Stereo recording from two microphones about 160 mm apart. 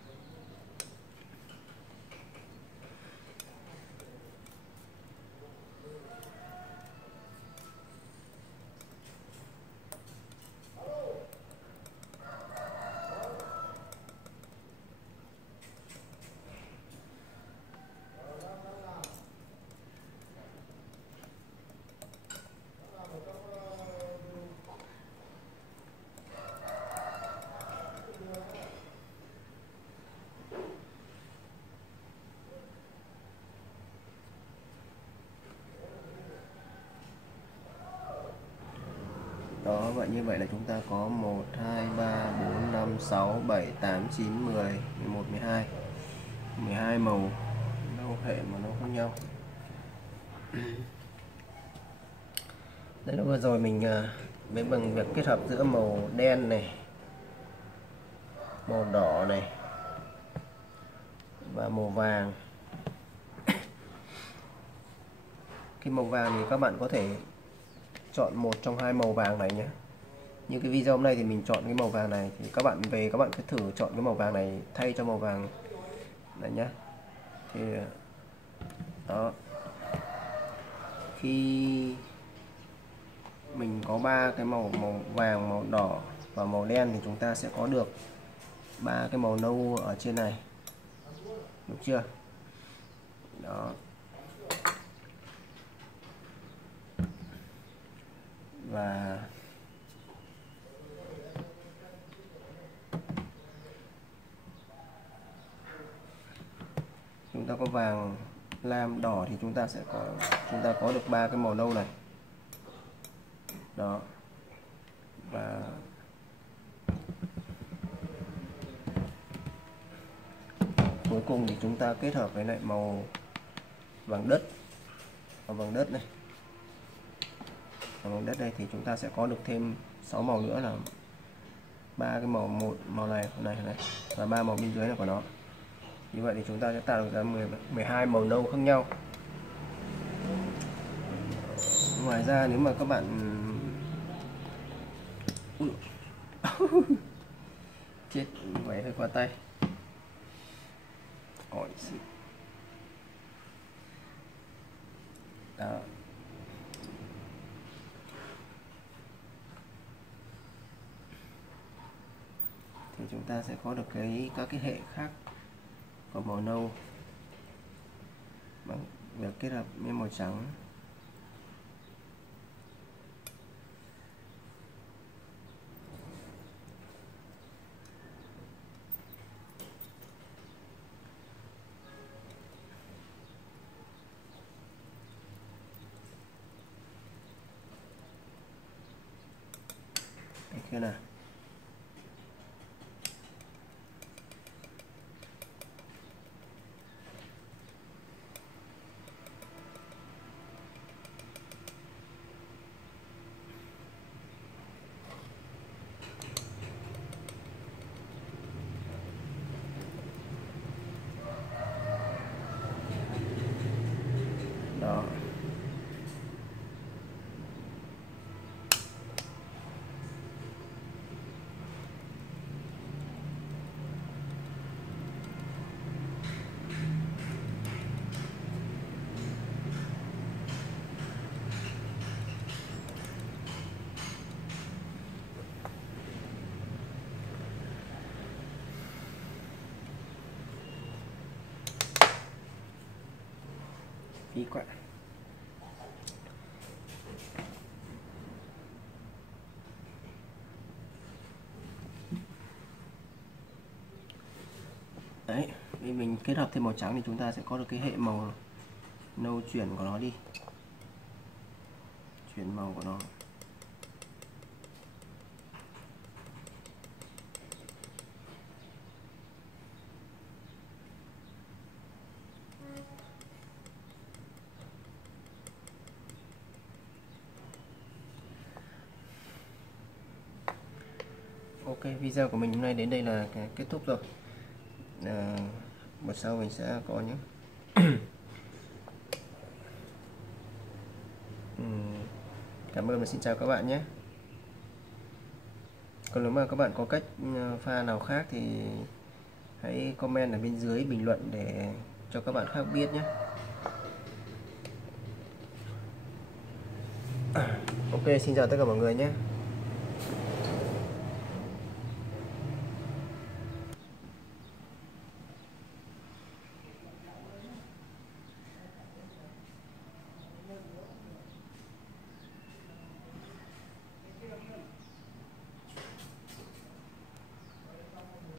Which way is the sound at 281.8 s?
5° left (ahead or behind).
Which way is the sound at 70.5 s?
15° left (ahead or behind).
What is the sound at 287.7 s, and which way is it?
Throat clearing, 15° left (ahead or behind).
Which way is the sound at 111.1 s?
10° left (ahead or behind).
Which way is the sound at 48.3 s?
15° left (ahead or behind).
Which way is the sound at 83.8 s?
10° left (ahead or behind).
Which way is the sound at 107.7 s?
15° left (ahead or behind).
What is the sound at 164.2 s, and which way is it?
Speech, 10° left (ahead or behind).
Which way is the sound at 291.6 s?
10° left (ahead or behind).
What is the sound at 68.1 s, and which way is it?
Speech, 15° left (ahead or behind).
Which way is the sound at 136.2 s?
15° left (ahead or behind).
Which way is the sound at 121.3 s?
15° left (ahead or behind).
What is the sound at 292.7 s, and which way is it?
Speech, 15° left (ahead or behind).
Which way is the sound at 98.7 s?
15° left (ahead or behind).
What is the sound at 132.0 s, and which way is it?
Speech, 10° left (ahead or behind).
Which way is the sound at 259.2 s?
15° left (ahead or behind).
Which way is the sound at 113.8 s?
15° left (ahead or behind).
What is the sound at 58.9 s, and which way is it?
Speech, 15° left (ahead or behind).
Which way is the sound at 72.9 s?
15° left (ahead or behind).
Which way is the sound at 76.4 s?
15° left (ahead or behind).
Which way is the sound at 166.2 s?
15° left (ahead or behind).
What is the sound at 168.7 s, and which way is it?
Speech, 20° left (ahead or behind).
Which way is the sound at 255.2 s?
5° left (ahead or behind).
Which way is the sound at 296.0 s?
15° left (ahead or behind).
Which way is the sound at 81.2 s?
10° left (ahead or behind).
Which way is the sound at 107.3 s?
10° left (ahead or behind).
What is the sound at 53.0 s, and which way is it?
Speech, 10° left (ahead or behind).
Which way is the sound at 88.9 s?
10° left (ahead or behind).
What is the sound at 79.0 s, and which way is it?
Speech, 15° left (ahead or behind).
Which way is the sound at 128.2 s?
10° left (ahead or behind).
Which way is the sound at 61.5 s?
20° left (ahead or behind).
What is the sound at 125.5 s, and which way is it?
Speech, 20° left (ahead or behind).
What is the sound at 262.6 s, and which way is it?
Speech, 15° left (ahead or behind).